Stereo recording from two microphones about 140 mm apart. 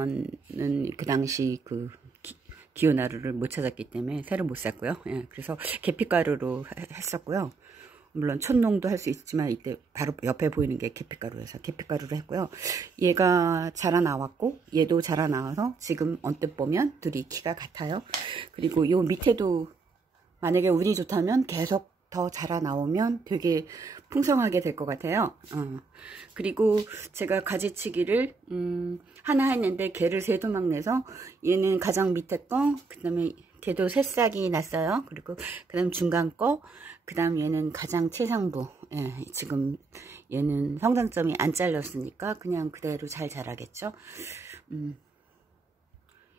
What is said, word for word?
저는 그 당시 그 기, 기온하루를 못 찾았기 때문에 새로 못 샀고요. 예, 그래서 계피가루로 했었고요. 물론 촛농도 할 수 있지만 이때 바로 옆에 보이는 게 계피가루여서 계피가루로 했고요. 얘가 자라 나왔고 얘도 자라 나와서 지금 언뜻 보면 둘이 키가 같아요. 그리고 요 밑에도 만약에 운이 좋다면 계속 더 자라 나오면 되게 풍성하게 될 것 같아요. 어. 그리고 제가 가지치기를 음, 하나 했는데 개를 세 도막 내서 얘는 가장 밑에 거, 그 다음에 걔도 새싹이 났어요. 그리고 그 다음 중간 거, 그 다음 얘는 가장 최상부. 예, 지금 얘는 성장점이 안 잘렸으니까 그냥 그대로 잘 자라겠죠. 음.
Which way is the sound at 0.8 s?
25° right (ahead or behind).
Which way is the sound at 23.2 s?
30° right (ahead or behind).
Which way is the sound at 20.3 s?
20° right (ahead or behind).